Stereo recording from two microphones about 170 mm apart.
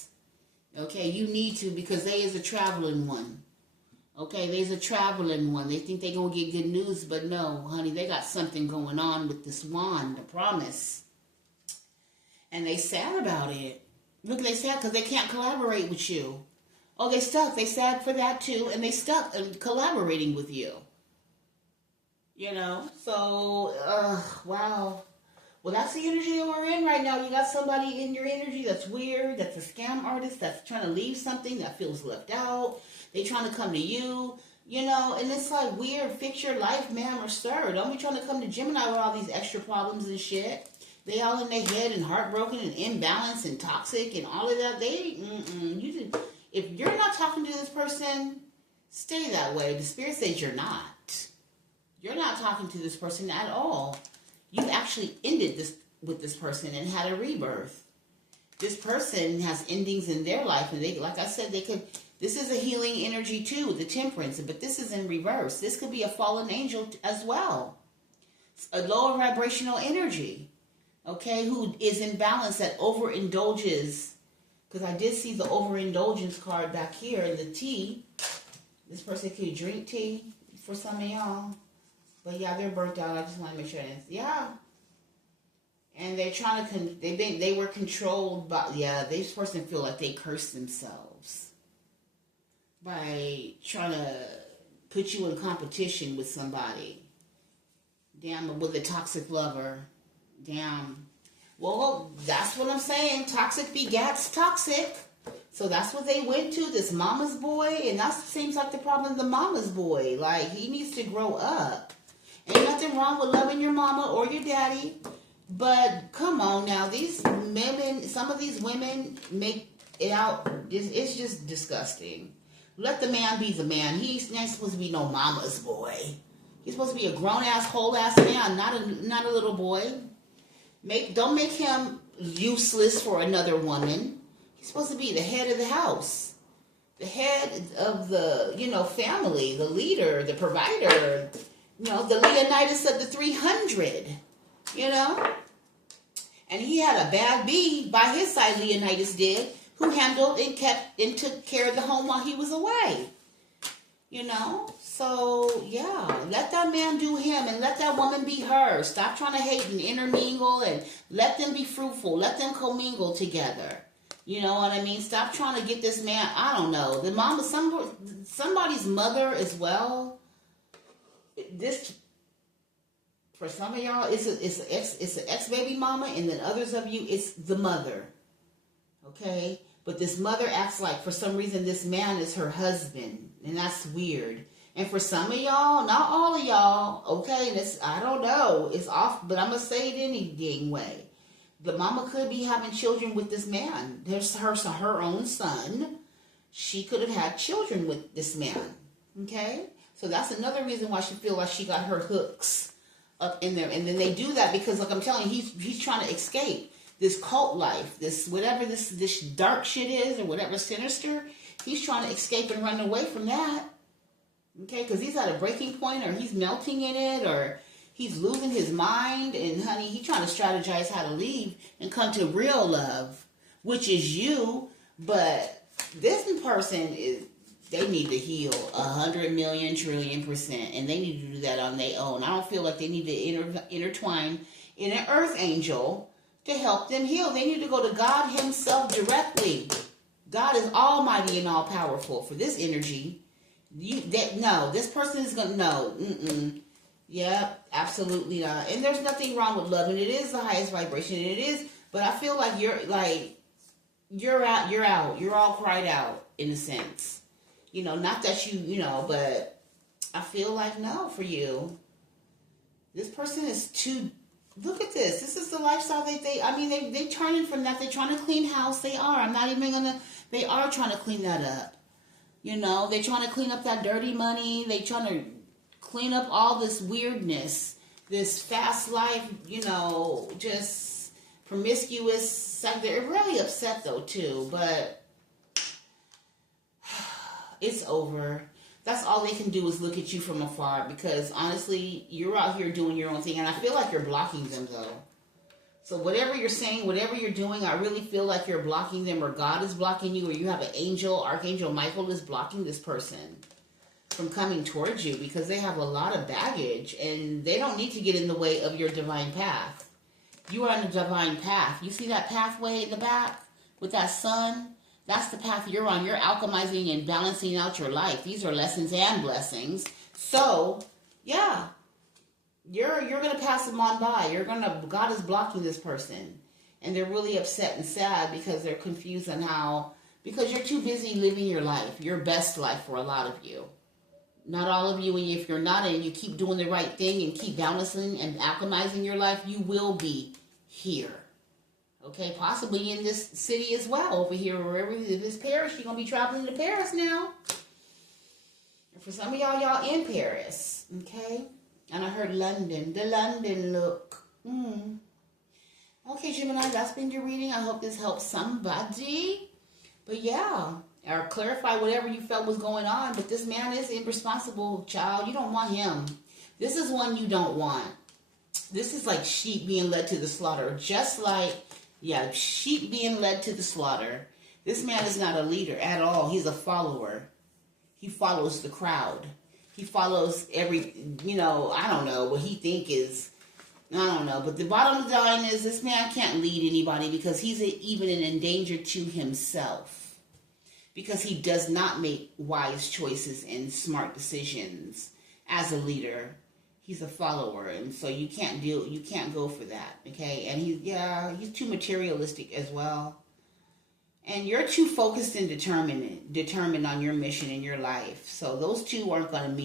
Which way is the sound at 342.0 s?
35° right (ahead or behind).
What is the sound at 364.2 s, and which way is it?
Speech, 35° right (ahead or behind).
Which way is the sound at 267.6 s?
40° right (ahead or behind).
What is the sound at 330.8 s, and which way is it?
Speech, 30° right (ahead or behind).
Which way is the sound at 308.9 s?
30° right (ahead or behind).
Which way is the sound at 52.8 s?
40° right (ahead or behind).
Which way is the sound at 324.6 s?
40° right (ahead or behind).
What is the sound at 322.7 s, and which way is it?
Speech, 35° right (ahead or behind).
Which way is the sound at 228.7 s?
40° right (ahead or behind).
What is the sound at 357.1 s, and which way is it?
A woman's voice, 45° right (ahead or behind).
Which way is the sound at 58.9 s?
40° right (ahead or behind).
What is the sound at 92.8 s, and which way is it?
A woman's voice, 45° right (ahead or behind).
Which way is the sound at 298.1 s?
35° right (ahead or behind).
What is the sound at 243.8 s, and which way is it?
Speech, 40° right (ahead or behind).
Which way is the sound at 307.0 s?
35° right (ahead or behind).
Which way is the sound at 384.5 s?
40° right (ahead or behind).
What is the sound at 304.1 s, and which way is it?
A woman's voice, 30° right (ahead or behind).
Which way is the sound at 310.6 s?
35° right (ahead or behind).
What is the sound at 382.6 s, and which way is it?
Speech, 40° right (ahead or behind).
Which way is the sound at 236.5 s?
35° right (ahead or behind).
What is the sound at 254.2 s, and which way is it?
A woman's voice, 35° right (ahead or behind).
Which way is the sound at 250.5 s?
35° right (ahead or behind).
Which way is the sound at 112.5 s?
35° right (ahead or behind).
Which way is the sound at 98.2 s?
45° right (ahead or behind).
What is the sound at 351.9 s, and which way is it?
A woman's voice, 45° right (ahead or behind).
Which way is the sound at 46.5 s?
40° right (ahead or behind).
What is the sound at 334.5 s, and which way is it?
Speech, 35° right (ahead or behind).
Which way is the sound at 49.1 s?
40° right (ahead or behind).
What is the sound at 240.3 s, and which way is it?
Speech, 35° right (ahead or behind).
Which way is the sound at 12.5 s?
45° right (ahead or behind).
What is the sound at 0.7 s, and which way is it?
Speech, 45° right (ahead or behind).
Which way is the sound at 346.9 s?
35° right (ahead or behind).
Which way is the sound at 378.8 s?
35° right (ahead or behind).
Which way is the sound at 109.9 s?
40° right (ahead or behind).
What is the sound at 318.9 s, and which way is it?
Speech, 35° right (ahead or behind).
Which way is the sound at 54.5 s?
40° right (ahead or behind).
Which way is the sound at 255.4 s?
50° right (ahead or behind).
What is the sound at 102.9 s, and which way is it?
A woman's voice, 35° right (ahead or behind).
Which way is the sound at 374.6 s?
40° right (ahead or behind).